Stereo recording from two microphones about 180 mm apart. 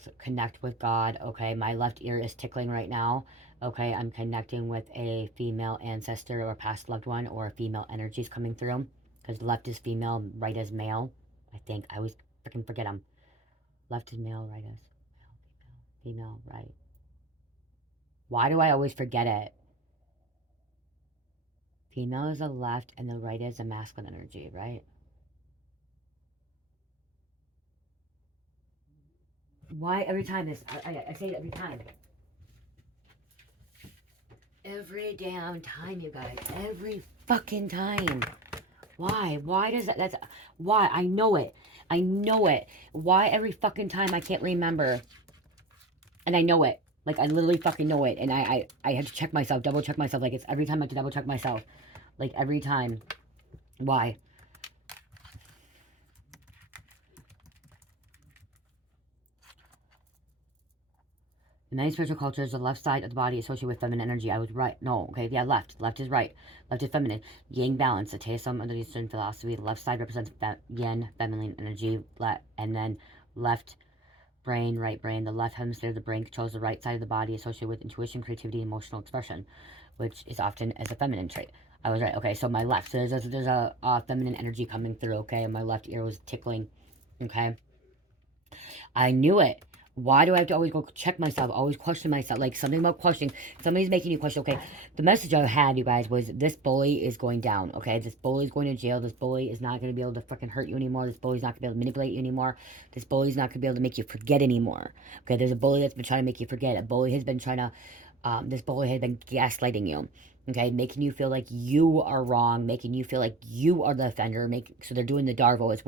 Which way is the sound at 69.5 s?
30° right (ahead or behind).